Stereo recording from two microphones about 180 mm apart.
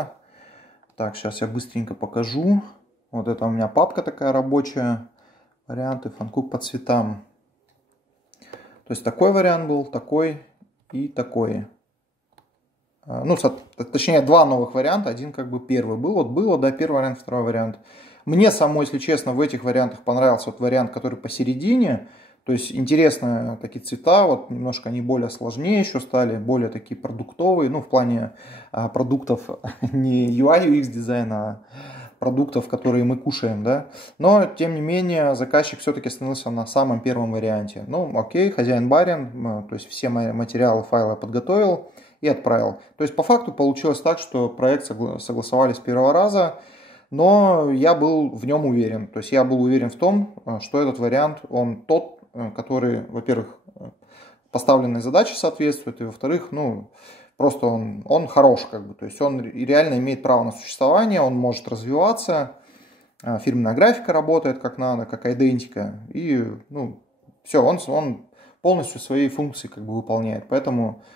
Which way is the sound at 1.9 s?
30° left (ahead or behind).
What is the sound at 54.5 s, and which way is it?
Speech, 30° left (ahead or behind).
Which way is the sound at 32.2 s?
35° left (ahead or behind).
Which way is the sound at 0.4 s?
35° left (ahead or behind).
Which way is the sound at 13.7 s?
30° left (ahead or behind).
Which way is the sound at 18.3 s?
30° left (ahead or behind).